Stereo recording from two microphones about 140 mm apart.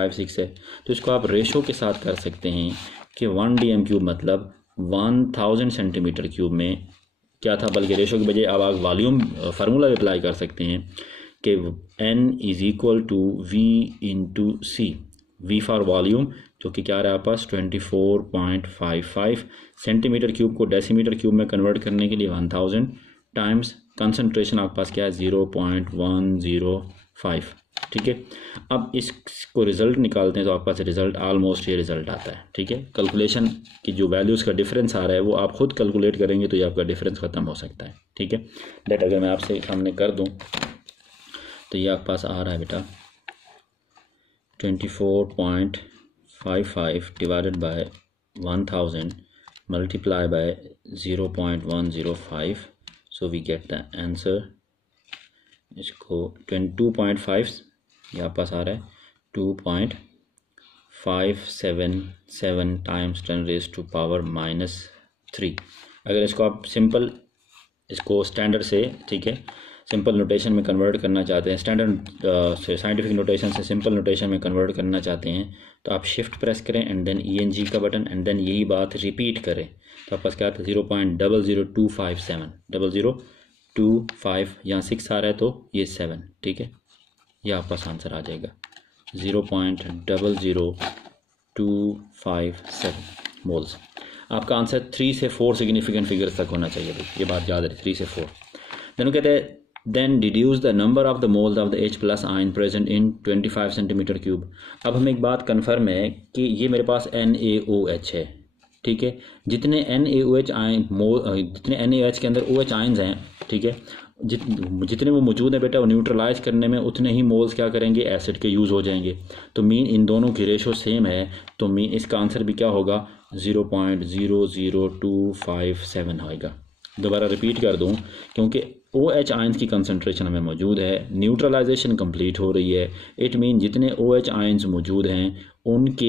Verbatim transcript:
Five six है, तो इसको आप रेशो के साथ कर सकते हैं कि वन डी एम क्यूब मतलब वन थाउजेंड सेंटीमीटर क्यूब में क्या था, बल्कि रेशो के बजाय अब आप वॉल्यूम फार्मूला भी अप्लाई कर सकते हैं कि n is equal to we into C, we for volume जो कि क्या रहा पास twenty four point five five, centimetre cube को डेसीमीटर क्यूब में कन्वर्ट करने के लिए वन थाउजेंड टाइम्स कंसंट्रेशन आपके पास क्या है zero point one zero five. ठीक है, अब इसको रिज़ल्ट निकालते हैं तो आपके पास रिज़ल्ट ऑलमोस्ट ये रिज़ल्ट आता है। ठीक है, कैलकुलेशन की जो वैल्यूज़ का डिफरेंस आ रहा है वो आप खुद कैलकुलेट करेंगे तो ये आपका डिफरेंस ख़त्म हो सकता है। ठीक है, डेट अगर मैं आपसे सामने कर दूं तो ये आपके पास आ रहा है बेटा twenty four point five five divided by one thousand multiply by zero point one zero five, so we get the answer. इसको ट्वेंटी टू पॉइंट फाइव यहाँ पास आ रहा है two point five seven seven times ten raise to power minus three. अगर इसको आप simple इसको standard से, ठीक है, सिंपल नोटेशन में कन्वर्ट करना चाहते हैं, स्टैंडर्ड से साइंटिफिक नोटेशन से सिंपल नोटेशन में कन्वर्ट करना चाहते हैं तो आप शिफ्ट प्रेस करें and then E N G का बटन एंड देन यही बात रिपीट करें तो आपके पास क्या आता है zero point double zero two five seven, double zero two five, यहाँ सिक्स आ रहा है तो ये सेवन। ठीक है, ये आपका आंसर आ जाएगा zero point double zero two five seven moles. आपका आंसर थ्री से फोर सिग्निफिकेंट फिगर्स तक होना चाहिए भाई, ये बात याद रहे, थ्री से फोर। देन कहते हैं then deduce the number of the moles of the H plus ion present in twenty five centimetre cube. अब हमें एक बात कन्फर्म है कि ये मेरे पास एन ए ओ एच है। ठीक है, जितने N A O H ion जितने एन ए ओ एच के अंदर ओ एच आयन्स हैं, ठीक है, जित जितने वो मौजूद हैं बेटा वो न्यूट्रलाइज करने में उतने ही मोल्स क्या करेंगे एसिड के यूज़ हो जाएंगे। तो मीन इन दोनों की रेशो सेम है तो मीन इसका आंसर भी क्या होगा zero point zero zero two five seven होगा। दोबारा रिपीट कर दूं क्योंकि ओ एच आयन्स की कंसंट्रेशन हमें मौजूद है, न्यूट्रलाइजेशन कंप्लीट हो रही है, इट मीन जितने ओ एच आयन्स मौजूद हैं उनके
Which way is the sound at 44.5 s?
45° right (ahead or behind).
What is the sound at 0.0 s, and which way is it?
Speech, 40° right (ahead or behind).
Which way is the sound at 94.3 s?
45° right (ahead or behind).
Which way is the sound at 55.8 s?
55° right (ahead or behind).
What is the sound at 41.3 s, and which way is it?
Speech, 50° right (ahead or behind).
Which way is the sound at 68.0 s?
45° right (ahead or behind).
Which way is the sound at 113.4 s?
35° right (ahead or behind).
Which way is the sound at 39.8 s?
40° right (ahead or behind).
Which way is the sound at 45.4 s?
45° right (ahead or behind).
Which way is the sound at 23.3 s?
50° right (ahead or behind).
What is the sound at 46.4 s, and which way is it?
Speech, 45° right (ahead or behind).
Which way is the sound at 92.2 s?
50° right (ahead or behind).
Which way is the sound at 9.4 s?
40° right (ahead or behind).